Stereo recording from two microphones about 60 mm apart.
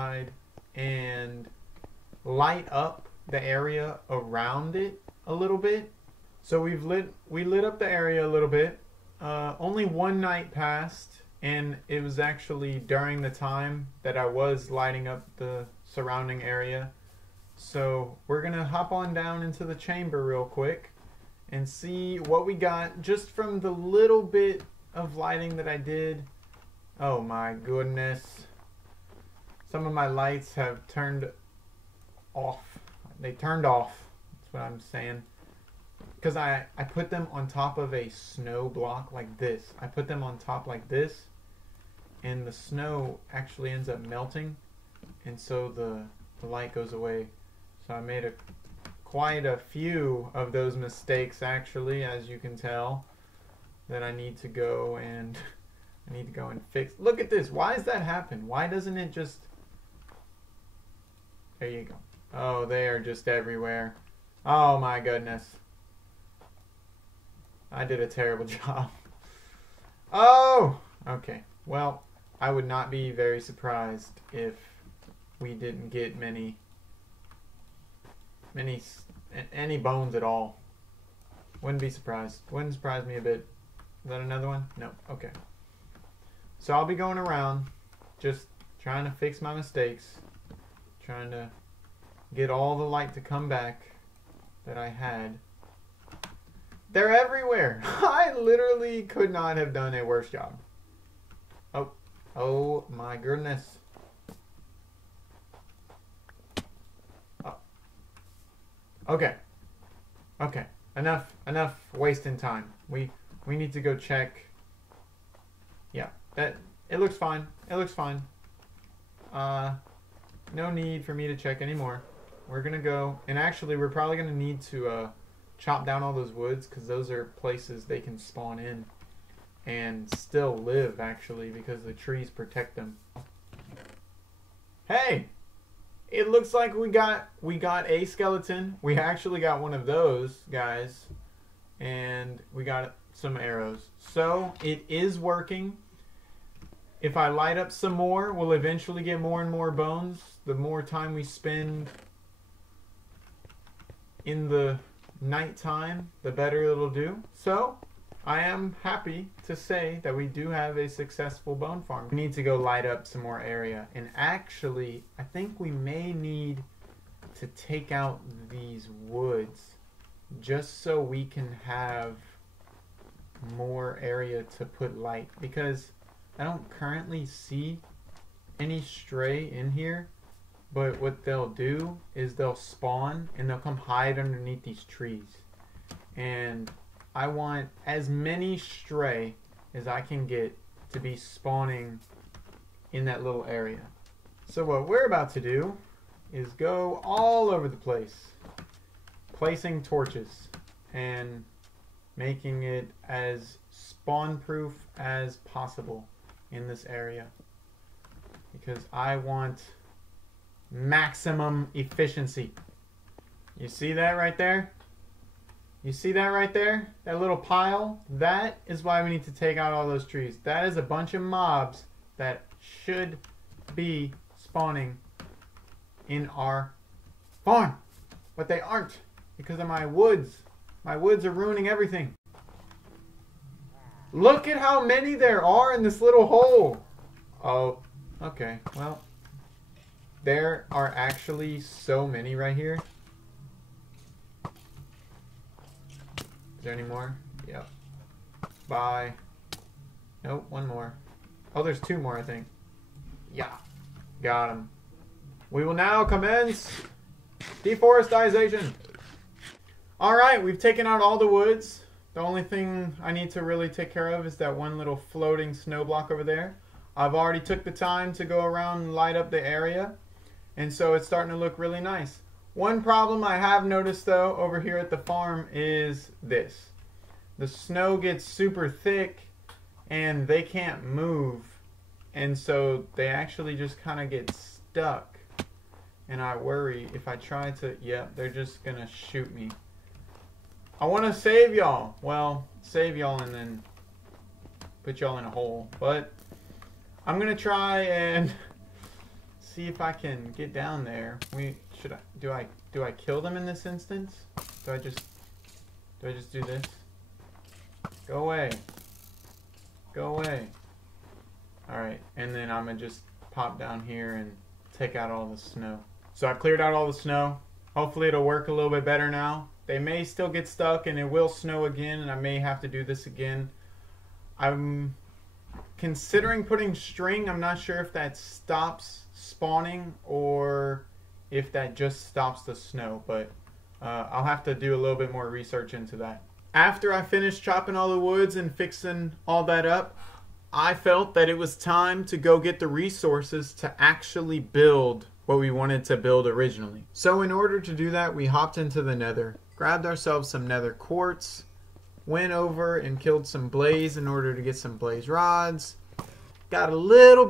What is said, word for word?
and light up the area around it a little bit. So we've lit we lit up the area a little bit. Uh, only one night passed, and it was actually during the time that I was lighting up the surrounding area. So we're gonna hop on down into the chamber real quick and see what we got just from the little bit of lighting that I did. Oh my goodness. Some of my lights have turned off. They turned off. That's what I'm saying. Because I, I put them on top of a snow block like this. I put them on top like this, and the snow actually ends up melting, and so the, the light goes away. So I made a quite a few of those mistakes, actually, as you can tell, that I need to go and I need to go and fix. Look at this. Why does that happen? Why doesn't it just... There you go. Oh, they are just everywhere. Oh my goodness. I did a terrible job. Oh! Okay. Well, I would not be very surprised if we didn't get many, many, any bones at all. Wouldn't be surprised. Wouldn't surprise me a bit. Is that another one? No. Okay. So I'll be going around just trying to fix my mistakes. Trying to get all the light to come back that I had. They're everywhere. I literally could not have done a worse job. Oh, oh my goodness. Oh. Okay. Okay. Enough. Enough wasting time. We we need to go check. Yeah. That it looks fine. It looks fine. Uh, no need for me to check anymore. We're gonna go, and actually, we're probably gonna need to uh. chop down all those woods, because those are places they can spawn in and still live, actually, because the trees protect them. Hey, it looks like we got we got a skeleton. We actually got one of those guys, and we got some arrows. So it is working. If I light up some more, we'll eventually get more and more bones. The more time we spend in the nighttime, the better it'll do. So I am happy to say that we do have a successful bone farm. We need to go light up some more area, and actually I think we may need to take out these woods just so we can have more area to put light, because I don't currently see any stray in here, But what they'll do is they'll spawn and they'll come hide underneath these trees. And I want as many stray as I can get to be spawning in that little area. So what we're about to do is go all over the place, placing torches and making it as spawn proof as possible in this area, because I want maximum efficiency. You see that right there? You see that right there? That little pile? That is why we need to take out all those trees. That is a bunch of mobs that should be spawning in our farm. But they aren't because of my woods. My woods are ruining everything. Look at how many there are in this little hole. Oh, okay. Well, there are actually so many right here. Is there any more? Yep. Bye. Nope, one more. Oh, there's two more, I think. Yeah. Got him. We will now commence deforestation. Alright, we've taken out all the woods. The only thing I need to really take care of is that one little floating snow block over there. I've already took the time to go around and light up the area. And so it's starting to look really nice. One problem I have noticed though over here at the farm is this. The snow gets super thick and they can't move. And so they actually just kind of get stuck. And I worry if I try to, yeah, they're just going to shoot me. I want to save y'all. Well, save y'all and then put y'all in a hole. But I'm going to try and see if I can get down there. We should I do I do I kill them in this instance? Do I just do I just do this? Go away. Go away. Alright, and then I'm gonna just pop down here and take out all the snow. So I cleared out all the snow. Hopefully it'll work a little bit better now. They may still get stuck and it will snow again and I may have to do this again. I'm considering putting string. I'm not sure if that stops spawning or if that just stops the snow, but uh, I'll have to do a little bit more research into that. After I finished chopping all the woods and fixing all that up, I felt that it was time to go get the resources to actually build what we wanted to build originally. So in order to do that, we hopped into the nether, grabbed ourselves some nether quartz, went over and killed some blaze in order to get some blaze rods, got a little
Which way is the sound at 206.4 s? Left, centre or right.
Right.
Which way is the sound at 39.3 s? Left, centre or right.
Centre.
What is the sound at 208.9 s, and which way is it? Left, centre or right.
Speech, centre.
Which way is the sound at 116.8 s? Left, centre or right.
Centre.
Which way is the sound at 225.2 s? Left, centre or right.
Right.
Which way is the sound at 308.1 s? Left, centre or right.
Centre.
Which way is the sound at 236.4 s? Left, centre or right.
Centre.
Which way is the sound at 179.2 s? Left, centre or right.
Centre.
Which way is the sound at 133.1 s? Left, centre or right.
Centre.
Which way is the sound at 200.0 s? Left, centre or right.
Right.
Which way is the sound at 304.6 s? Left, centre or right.
Right.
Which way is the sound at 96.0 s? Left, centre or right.
Right.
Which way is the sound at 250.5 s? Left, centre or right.
Centre.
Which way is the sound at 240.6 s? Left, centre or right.
Centre.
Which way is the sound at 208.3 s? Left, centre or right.
Right.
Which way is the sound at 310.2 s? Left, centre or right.
Centre.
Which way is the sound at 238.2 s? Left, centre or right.
Centre.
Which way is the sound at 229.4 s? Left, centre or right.
Right.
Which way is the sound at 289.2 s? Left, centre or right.
Right.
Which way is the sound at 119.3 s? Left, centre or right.
Centre.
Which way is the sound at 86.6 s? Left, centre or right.
Centre.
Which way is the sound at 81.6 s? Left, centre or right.
Centre.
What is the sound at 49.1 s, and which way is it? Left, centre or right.
Speech, centre.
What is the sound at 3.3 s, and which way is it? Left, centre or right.
Speech, right.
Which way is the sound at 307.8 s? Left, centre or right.
Centre.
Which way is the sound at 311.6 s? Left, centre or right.
Centre.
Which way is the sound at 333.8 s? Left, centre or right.
Centre.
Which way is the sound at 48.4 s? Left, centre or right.
Right.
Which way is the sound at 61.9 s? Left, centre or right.
Centre.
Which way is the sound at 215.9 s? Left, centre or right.
Centre.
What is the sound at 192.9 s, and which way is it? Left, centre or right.
Speech, centre.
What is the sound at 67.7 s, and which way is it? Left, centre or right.
Speech, centre.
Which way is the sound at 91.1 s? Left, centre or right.
Centre.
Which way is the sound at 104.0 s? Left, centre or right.
Centre.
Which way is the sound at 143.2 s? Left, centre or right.
Centre.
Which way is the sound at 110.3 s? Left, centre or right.
Centre.